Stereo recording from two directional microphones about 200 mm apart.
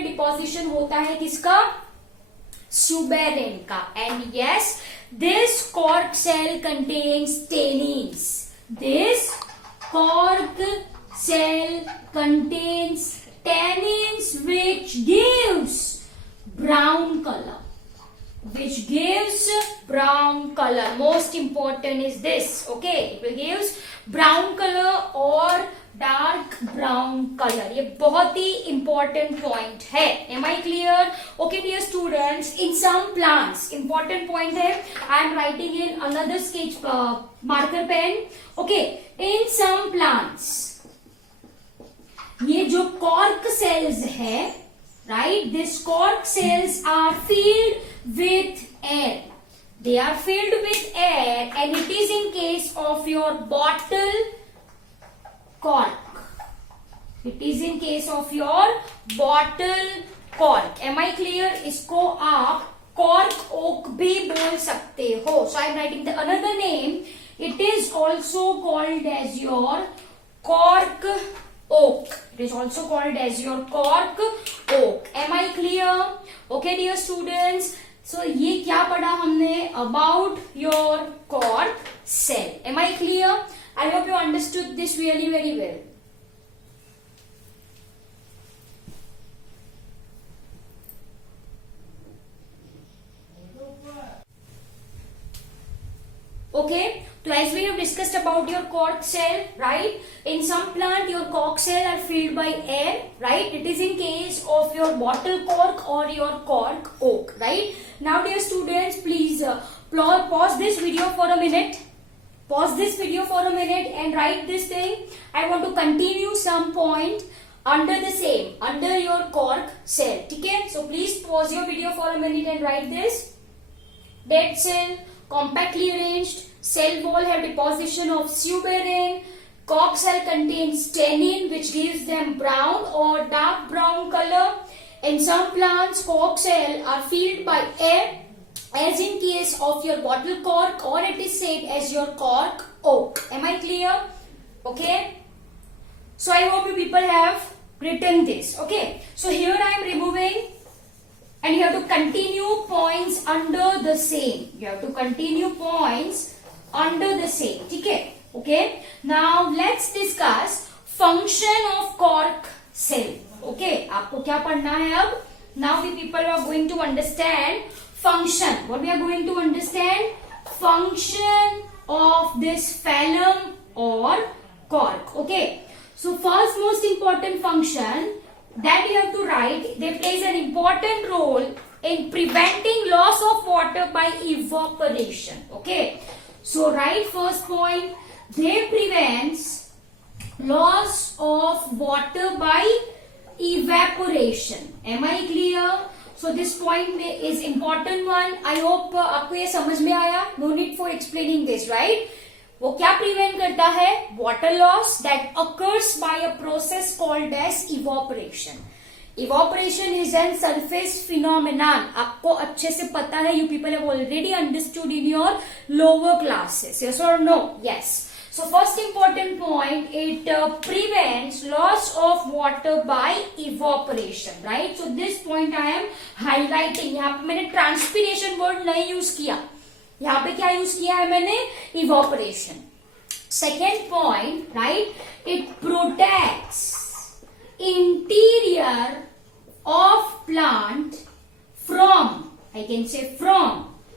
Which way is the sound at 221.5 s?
Centre (ahead or behind).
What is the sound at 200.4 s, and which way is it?
A woman's voice, 15° right (ahead or behind).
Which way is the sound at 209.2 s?
15° right (ahead or behind).